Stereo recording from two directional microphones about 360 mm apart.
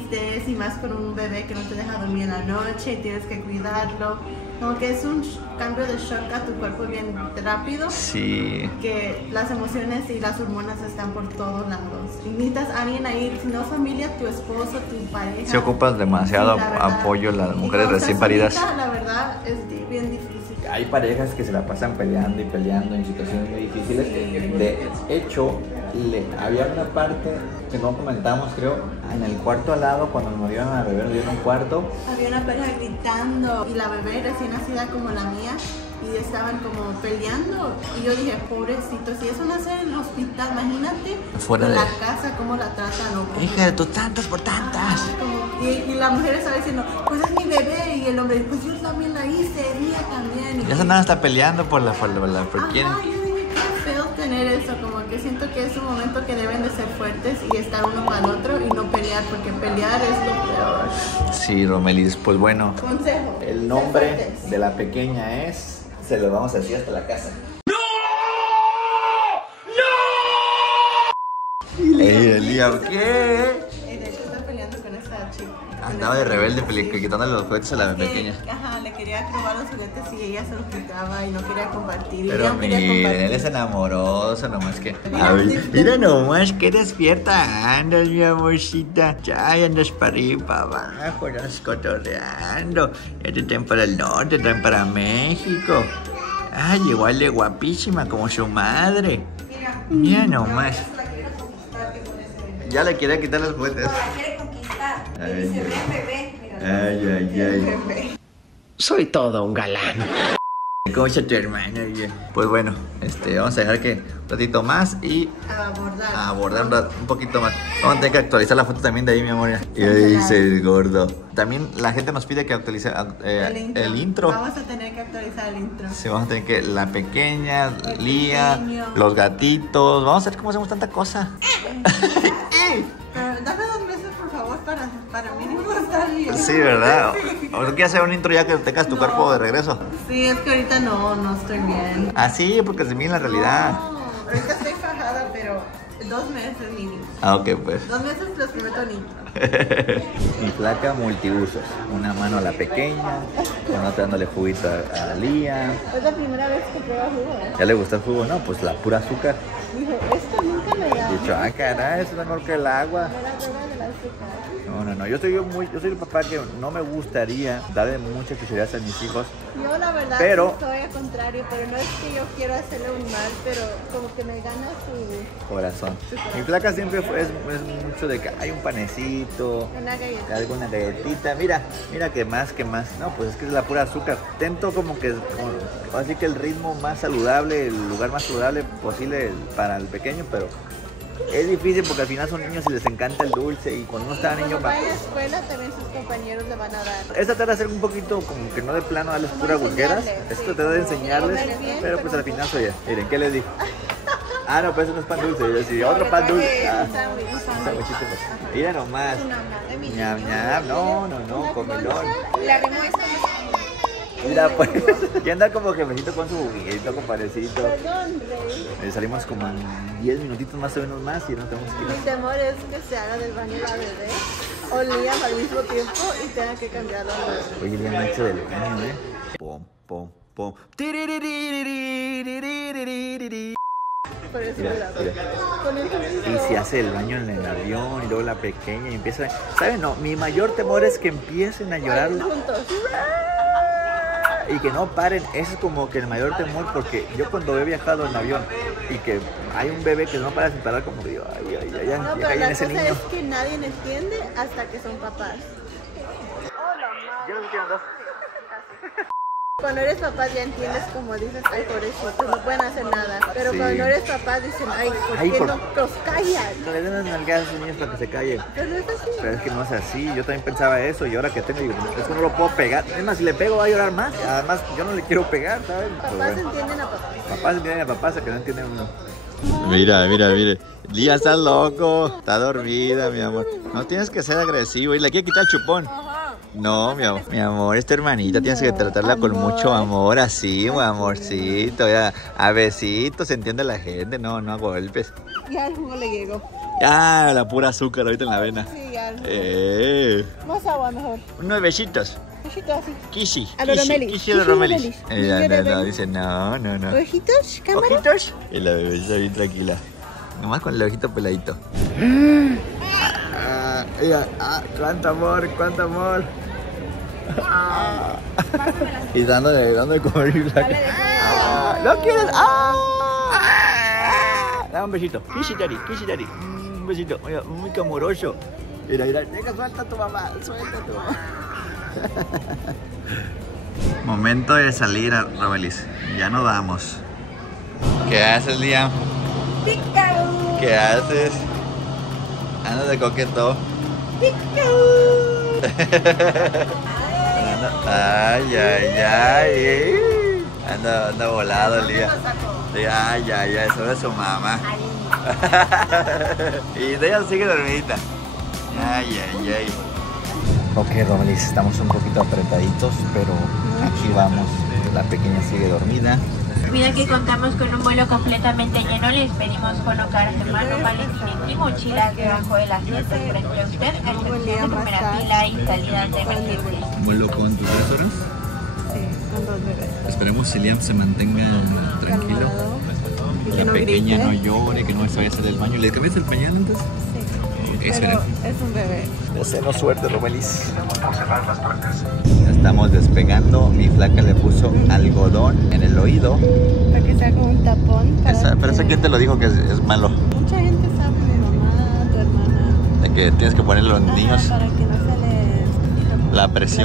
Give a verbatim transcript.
y más con un bebé que no te deja dormir en la noche y tienes que cuidarlo. Como que es un cambio de shock a tu cuerpo bien rápido. Sí. Que las emociones y las hormonas están por todos lados. Y necesitas a alguien ahí, si no familia, tu esposo, tu pareja. Se ocupas demasiado sí, apoyo las mujeres recién paridas. La verdad es bien difícil. Hay parejas que se la pasan peleando y peleando en situaciones muy difíciles. De hecho, le, había una parte que no comentamos, creo, en el cuarto al lado, cuando nos dieron a beber, nos dieron un cuarto. Había una pareja gritando y la bebé recién nacida como la mía y estaban como peleando y yo dije, pobrecito, si eso nace en el hospital, imagínate fuera en de la casa cómo la tratan. ¿No? Hija de tus tantas por tantas. Ah, como, y, y la mujer estaba diciendo, pues es mi bebé, y el hombre, pues yo también la hice, es mía también. Y ya se andan hasta peleando por la, por la, por la por quién. Yo dije, qué feo tener eso, como que siento que es un momento que deben de ser fuertes y estar uno para el otro y no pelear, porque pelear es lo peor. Sí, Romelis, pues bueno. Consejo. El nombre de la pequeña es... Se lo vamos a decir hasta la casa. ¡No! ¡No! Ey, Elías, ¿qué? Y de hecho está peleando con esa chica. Andaba de rebelde, sí. Quitándole los juguetes a la que, pequeña. Ajá, le quería probar los juguetes y ella se los quitaba y no quería compartir. Pero mira, él es amoroso, nomás que... Mira, ver, mira nomás que despierta andas, mi amorcita. Ya andas para arriba, para abajo, andas cotorreando. Ya te traen para el norte, te traen para México. Ay, igual de guapísima como su madre. Mira, mira nomás. Ya le quiere quitar los juguetes. Ay, se ve bebé, mira. Ay, ay, ay. Bebé. Soy todo un galán. ¿Cómo está tu hermano? Pues bueno, este, vamos a dejar que un ratito más y a abordar, a abordar un, un poquito más. Vamos a tener que actualizar la foto también de ahí, mi amor. Y ahí dice el gordo. También la gente nos pide que actualice eh, el, intro. el intro. Vamos a tener que actualizar el intro. Sí, vamos a tener que la pequeña, el Lía, pequeño. Los gatitos. Vamos a ver cómo hacemos tanta cosa. Pero dame dos meses, por favor, para, para mí no estar bien. Sí, ¿verdad? ¿O tú quieres hacer un intro ya que tengas tu no. cuerpo de regreso? Sí, es que ahorita no, no estoy bien. Ah, sí, porque se mide la realidad. No, ahorita estoy fajada, pero dos meses mínimo. Ah, ok, pues. Dos meses los prometo un intro. Mi flaca multiusos. Una mano a la pequeña, con otra dándole juguito a, a Lía. Es la primera vez que prueba jugo, ¿eh? ¿Ya le gusta el jugo? No, pues la pura azúcar. Dijo, esto nunca me da. Dicho, ah, caray, es mejor que el agua. No, no, no, yo soy, muy, yo soy el papá que no me gustaría darle muchas cucharadas a mis hijos. Yo la verdad pero, estoy al contrario, pero no es que yo quiero hacerle un mal, pero como que me gana su corazón. Su corazón. Mi flaca siempre fue, es, es mucho de que hay un panecito, una galletita. alguna galletita. Mira, mira que más, que más. No, pues es que es la pura azúcar. Tento como que, como, así que el ritmo más saludable, el lugar más saludable posible para el pequeño, pero... Es difícil porque al final son niños y les encanta el dulce y cuando uno está niño... Cuando va a la escuela también sus compañeros le van a dar. Es tratar de hacer un poquito como que no de plano darles puras gulgueras. Es sí. tratar de enseñarles, bien, pero pues al final soy ya. Miren, ¿qué les digo? Ah, no, pero eso no es pan dulce. Yo decía, otro pan dulce. Ah, un sándwichito. Mira nomás. Ñam, ñam, no, no, no, comelón. Le haremos esto. Mira, pues, ya anda como jefecito con su juguito, compadrecito. Eh, salimos como en diez minutitos más o menos más y no tenemos que ir. Mi temor es que se haga del baño la bebé, o Liam al mismo tiempo y tenga que cambiarlo. Oye, Liam ha hecho del baño, ¿eh? Pom, pom, pom. Por eso mira, mira. Y se hace el baño en el avión y luego la pequeña y empieza. ¿Saben? No, mi mayor temor es que empiecen a llorar y que no paren. Ese es como que el mayor temor, porque yo cuando he viajado en avión y que hay un bebé que no para sin parar, como digo, ay, ay, ay, ay, no, pero la cosa niño. Es que nadie entiende hasta que son papás. Yo no sé qué onda. Cuando eres papá ya entiendes, como dices, ay, pobrecito, no pueden hacer nada. Pero sí. Cuando no eres papá dicen, ay, ¿por ay, qué por... no los callan? No le den las nalgadas a los niños para que se callen. Pero no es así. Pero es que no es así, yo también pensaba eso y ahora que tengo, digo, eso no lo puedo pegar. Es más, si le pego va a llorar más. Además, yo no le quiero pegar, ¿sabes? Papás bueno. entienden a papás. Papás entienden a papás, a que no entienden uno. Mira, mira, mira. Lía está loco, está dormida, mi amor. No tienes que ser agresivo y le quiere quitar el chupón. No, mi amor, mi amor, esta hermanita tienes que tratarla amor. con mucho amor, así, mi amorcito, ya, a besitos, entiende la gente, no, no a golpes. Ya el jugo le llegó. Ya, la pura azúcar ahorita en la vena. Sí, ya. Eh. Más agua mejor. Unos besitos. Besitos así. Kissy. A los Romelis. Kissy a los Romelis. Eh, no, no, no, dice no, no, no. ¿Ojitos, cámara? ¿Ojitos? Y la bebé está bien tranquila. Nomás con el ojito peladito. Ella, ah, cuánto amor, cuánto amor. Ah. Y dándole, dándole de comer y la... ah, no quieres. Ah. Ah. Dame un besito. Kissy daddy, kissy daddy. Un besito, mira, muy amoroso. Mira, mira, deja, suelta a tu mamá, suelta a tu mamá. Momento de salir, Romelis. Ya nos vamos. ¿Qué haces, Liam? ¿Qué haces? Andas de coqueto. Ay, ay, ay. Anda, anda volado el día. Ay, ay, ay, sobre su mamá. Y de ella sigue dormidita. Ay, ay, ay. Ok, Romelis, estamos un poquito apretaditos, pero aquí vamos. La pequeña sigue dormida. Mira que contamos con un vuelo completamente lleno, les pedimos colocar mano, maletín y mochilas debajo del asiento frente a usted, a excepción de primera fila y salidas de emergencia. ¿Vuelo con tus tres horas? Sí, con dos bebés. Esperemos que Liam se mantenga tranquilo, que, que la no pequeña grite. no llore, que no se vaya a hacer del baño. ¿Le cambiaste el pañal antes? Sí, okay, pero es un bebé. Deseamos suerte, Romelis. Ya estamos despegando. Mi flaca le puso algodón en el oído. Para que sea como un tapón. Esa, pero esa quién te lo dijo que es, es malo. Mucha gente sabe, mi mamá, tu hermana. De que tienes que ponerle a los niños. Para que no se les... La presión.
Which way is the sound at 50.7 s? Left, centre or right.
Centre.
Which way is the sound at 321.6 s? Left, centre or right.
Centre.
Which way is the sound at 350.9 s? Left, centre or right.
Centre.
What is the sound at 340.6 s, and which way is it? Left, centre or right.
Speech, centre.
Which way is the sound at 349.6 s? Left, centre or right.
Left.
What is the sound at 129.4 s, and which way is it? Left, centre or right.
Speech, centre.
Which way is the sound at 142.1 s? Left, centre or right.
Centre.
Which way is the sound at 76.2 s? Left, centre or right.
Centre.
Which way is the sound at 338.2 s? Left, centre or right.
Centre.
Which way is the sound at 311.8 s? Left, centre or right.
Centre.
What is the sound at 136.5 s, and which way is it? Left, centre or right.
Speech, centre.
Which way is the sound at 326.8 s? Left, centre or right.
Centre.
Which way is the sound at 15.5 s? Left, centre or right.
Centre.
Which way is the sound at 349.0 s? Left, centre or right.
Centre.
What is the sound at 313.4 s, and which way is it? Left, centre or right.
Speech, centre.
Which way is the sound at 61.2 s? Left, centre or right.
Centre.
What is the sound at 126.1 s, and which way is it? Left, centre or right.
Speech, centre.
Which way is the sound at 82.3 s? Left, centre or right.
Centre.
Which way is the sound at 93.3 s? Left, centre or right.
Centre.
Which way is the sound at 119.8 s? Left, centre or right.
Centre.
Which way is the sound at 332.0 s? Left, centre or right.
Centre.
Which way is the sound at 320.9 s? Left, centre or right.
Centre.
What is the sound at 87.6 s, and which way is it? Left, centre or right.
Speech, left.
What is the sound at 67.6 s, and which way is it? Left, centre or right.
Screaming, centre.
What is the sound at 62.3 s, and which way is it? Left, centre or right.
Speech, left.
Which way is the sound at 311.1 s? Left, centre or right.
Centre.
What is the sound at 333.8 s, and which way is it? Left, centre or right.
Speech, centre.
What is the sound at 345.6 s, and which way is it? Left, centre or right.
Speech, centre.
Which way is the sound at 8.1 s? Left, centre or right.
Centre.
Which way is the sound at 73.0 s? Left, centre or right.
Centre.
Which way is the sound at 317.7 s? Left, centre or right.
Centre.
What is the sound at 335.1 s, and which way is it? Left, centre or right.
Speech, centre.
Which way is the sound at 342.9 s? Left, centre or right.
Centre.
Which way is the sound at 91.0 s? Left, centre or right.
Centre.